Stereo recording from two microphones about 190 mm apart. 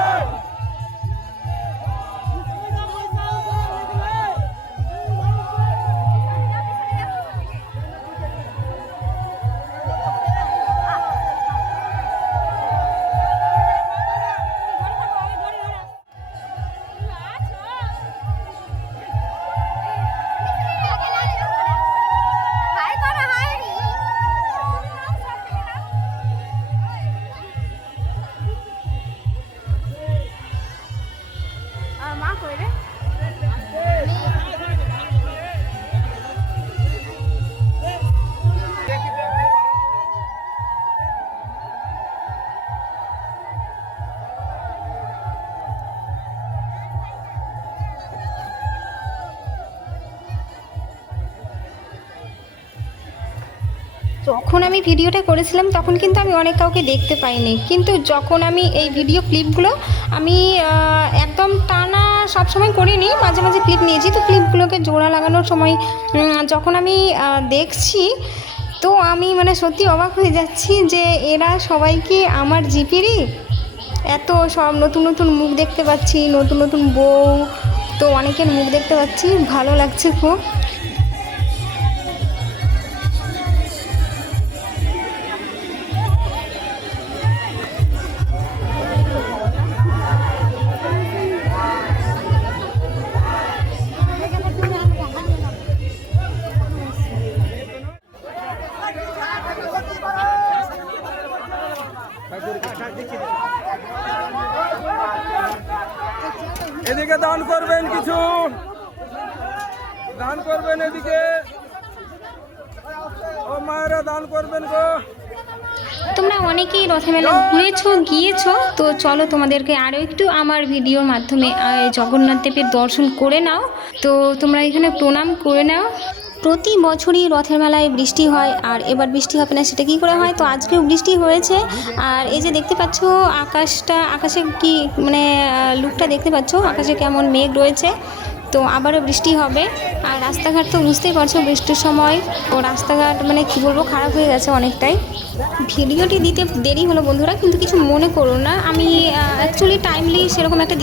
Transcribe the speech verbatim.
যখন আমি ভিডিওটা করেছিলাম তখন কিন্তু আমি অনেক কাউকে দেখতে পাইনি, কিন্তু যখন আমি এই ভিডিও ক্লিপগুলো আমি একদম টানা সবসময় করিনি, মাঝে মাঝে ক্লিপ নিয়েছি। তো ক্লিপগুলোকে জোড়া লাগানোর সময় যখন আমি দেখছি তো আমি মানে সত্যি অবাক হয়ে যাচ্ছি যে এরা সবাই কি আমার জিপিরই। এত সব নতুন নতুন মুখ দেখতে পাচ্ছি, নতুন নতুন বউ, তো অনেকের মুখ দেখতে পাচ্ছি, ভালো লাগছে খুব। এদিকে দান করবেন, কিছু দান করবেন, এদিকে ও মায়েরা দান করবেন গো। তোমরা অনেকেই রথে মেলা ঘুরেছো গিয়েছো, তো চলো তোমাদেরকে আরও একটু আমার ভিডিওর মাধ্যমে জগন্নাথ দেবের দর্শন করে নাও। তো তোমরা এখানে প্রণাম করে নাও। প্রতি বছরই রথের মেলায় বৃষ্টি হয়, আর এবার বৃষ্টি হবে না সেটা কী করে হয়? তো আজকেও বৃষ্টি হয়েছে। আর এই যে দেখতে পাচ্ছ আকাশটা, আকাশে কি মানে লুকটা দেখতে পাচ্ছ, আকাশে কেমন মেঘ রয়েছে। তো আবারও বৃষ্টি হবে। আর রাস্তাঘাট তো বুঝতেই পারছো বৃষ্টির সময়, ও রাস্তাঘাট মানে কী বলবো, খারাপ হয়ে গেছে অনেকটাই। ভিডিওটি দিতে দেরি হলো বন্ধুরা, কিন্তু কিছু মনে করো না, আমি অ্যাকচুয়ালি টাইমলি সেরকম একটা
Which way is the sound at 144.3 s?
10° left (ahead or behind).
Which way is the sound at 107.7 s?
10° left (ahead or behind).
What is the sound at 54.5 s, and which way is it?
A woman's voice, 20° left (ahead or behind).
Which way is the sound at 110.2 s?
10° left (ahead or behind).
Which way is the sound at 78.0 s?
20° left (ahead or behind).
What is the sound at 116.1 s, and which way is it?
A woman's voice, 20° left (ahead or behind).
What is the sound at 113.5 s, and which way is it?
A man's voice, 15° left (ahead or behind).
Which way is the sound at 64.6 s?
20° left (ahead or behind).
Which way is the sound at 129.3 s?
20° left (ahead or behind).